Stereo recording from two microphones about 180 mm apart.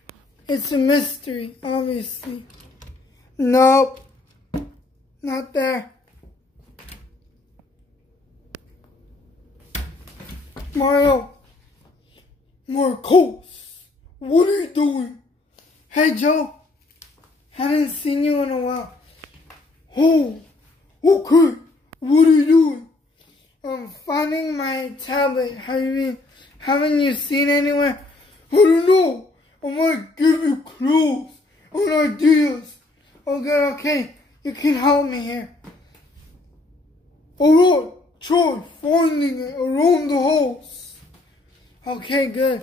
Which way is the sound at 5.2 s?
20° left (ahead or behind).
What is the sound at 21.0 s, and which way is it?
Speech, 20° left (ahead or behind).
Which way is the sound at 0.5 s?
20° left (ahead or behind).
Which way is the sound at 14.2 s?
30° left (ahead or behind).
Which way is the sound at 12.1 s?
25° left (ahead or behind).